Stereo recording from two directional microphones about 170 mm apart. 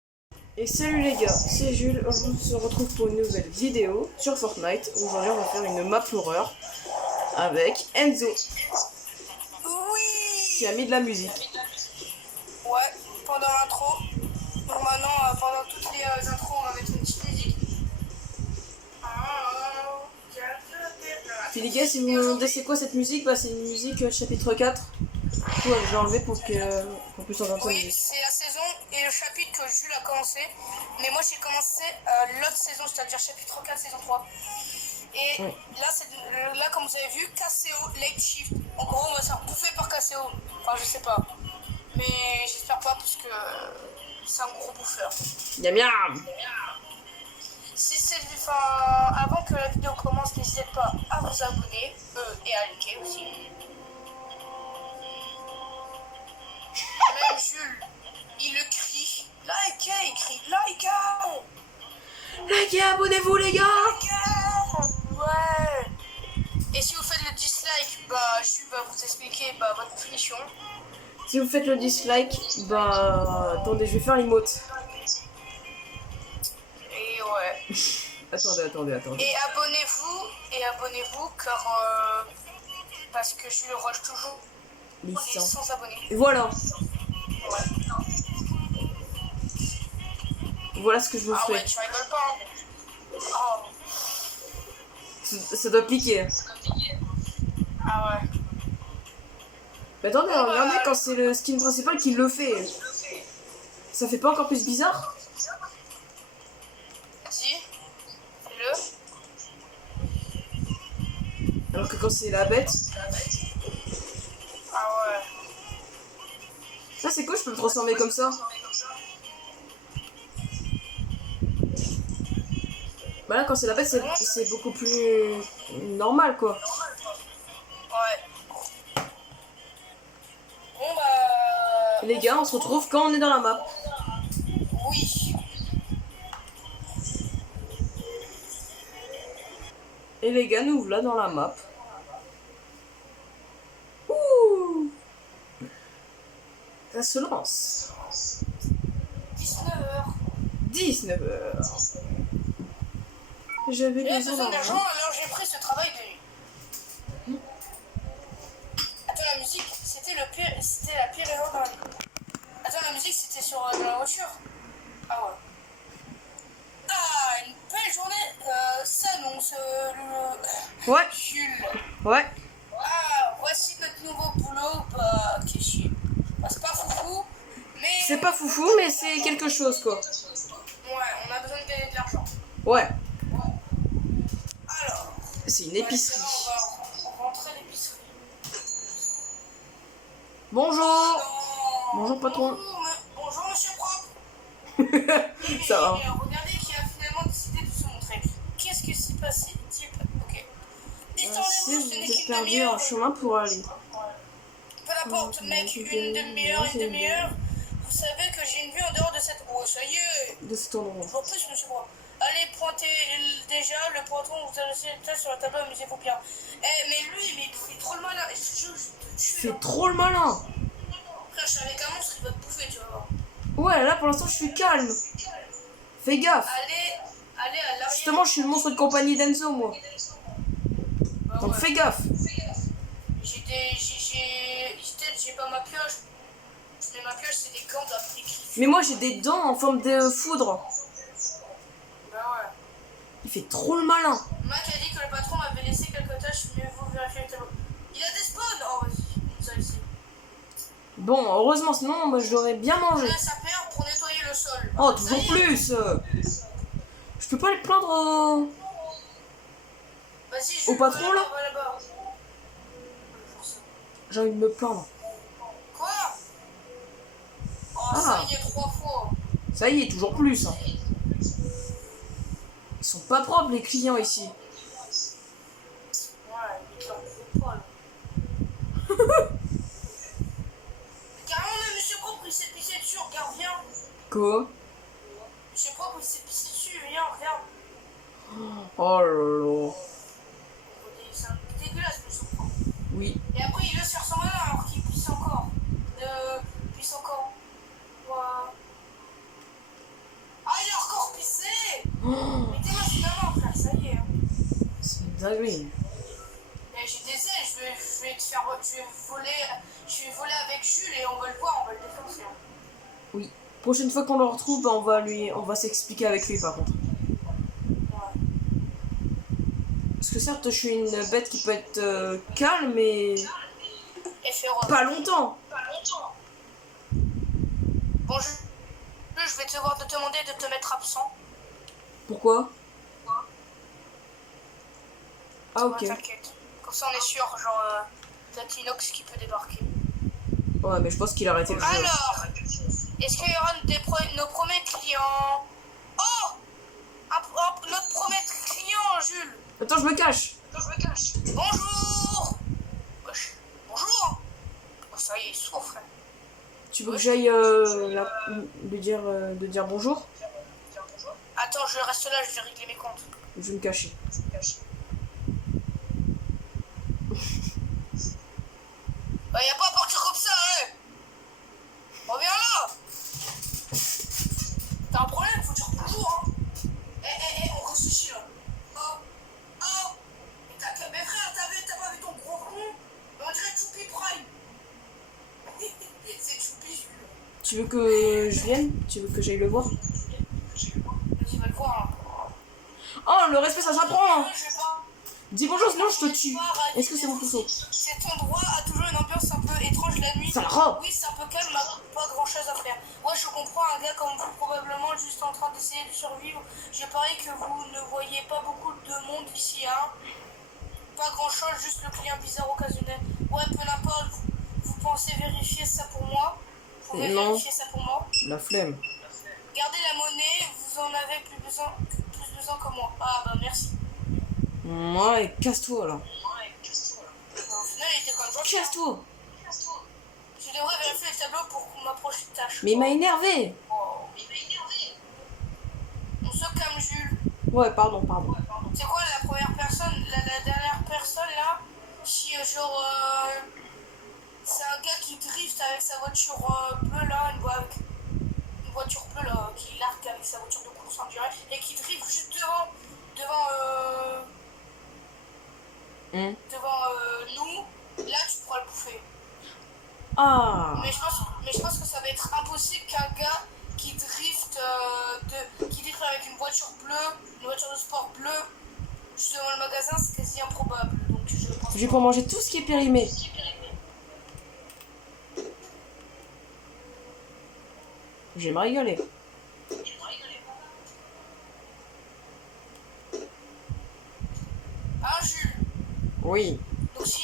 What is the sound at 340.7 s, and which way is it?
Speech, 15° left (ahead or behind).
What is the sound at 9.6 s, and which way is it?
Baby cry, 50° left (ahead or behind).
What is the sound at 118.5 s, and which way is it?
Speech, 5° left (ahead or behind).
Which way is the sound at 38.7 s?
35° left (ahead or behind).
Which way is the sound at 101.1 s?
20° left (ahead or behind).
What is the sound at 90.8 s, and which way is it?
Speech, 5° left (ahead or behind).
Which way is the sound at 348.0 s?
Centre (ahead or behind).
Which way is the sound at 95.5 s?
15° left (ahead or behind).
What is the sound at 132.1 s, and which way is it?
Speech, centre (ahead or behind).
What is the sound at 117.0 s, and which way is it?
Speech, 20° left (ahead or behind).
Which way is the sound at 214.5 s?
50° left (ahead or behind).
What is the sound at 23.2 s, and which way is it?
A woman's voice, 25° left (ahead or behind).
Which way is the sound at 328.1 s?
Centre (ahead or behind).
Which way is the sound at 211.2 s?
55° left (ahead or behind).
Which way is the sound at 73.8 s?
20° left (ahead or behind).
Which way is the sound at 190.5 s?
20° left (ahead or behind).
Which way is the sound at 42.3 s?
60° left (ahead or behind).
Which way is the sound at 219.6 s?
20° left (ahead or behind).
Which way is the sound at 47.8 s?
25° left (ahead or behind).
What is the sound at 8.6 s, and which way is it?
Speech, 40° left (ahead or behind).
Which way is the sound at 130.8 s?
45° left (ahead or behind).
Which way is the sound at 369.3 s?
Centre (ahead or behind).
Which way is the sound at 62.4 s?
Centre (ahead or behind).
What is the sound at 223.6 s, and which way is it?
Speech, 15° left (ahead or behind).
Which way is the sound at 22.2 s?
20° left (ahead or behind).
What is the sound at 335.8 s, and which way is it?
A woman's voice, centre (ahead or behind).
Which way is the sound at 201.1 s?
50° left (ahead or behind).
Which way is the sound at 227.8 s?
20° left (ahead or behind).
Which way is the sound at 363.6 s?
20° left (ahead or behind).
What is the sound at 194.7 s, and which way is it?
Laughter, 20° left (ahead or behind).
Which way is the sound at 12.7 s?
35° left (ahead or behind).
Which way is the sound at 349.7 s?
20° left (ahead or behind).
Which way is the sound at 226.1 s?
20° left (ahead or behind).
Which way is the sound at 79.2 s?
Centre (ahead or behind).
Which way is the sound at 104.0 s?
15° left (ahead or behind).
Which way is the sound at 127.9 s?
5° left (ahead or behind).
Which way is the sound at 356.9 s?
20° left (ahead or behind).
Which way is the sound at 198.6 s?
55° left (ahead or behind).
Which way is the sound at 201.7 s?
50° left (ahead or behind).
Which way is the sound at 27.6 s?
55° left (ahead or behind).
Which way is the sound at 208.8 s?
50° left (ahead or behind).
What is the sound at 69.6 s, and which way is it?
Music, 5° left (ahead or behind).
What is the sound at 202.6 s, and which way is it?
Speech, 15° left (ahead or behind).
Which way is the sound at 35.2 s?
40° left (ahead or behind).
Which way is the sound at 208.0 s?
50° left (ahead or behind).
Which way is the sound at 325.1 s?
15° left (ahead or behind).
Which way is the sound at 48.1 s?
5° left (ahead or behind).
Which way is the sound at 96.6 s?
5° right (ahead or behind).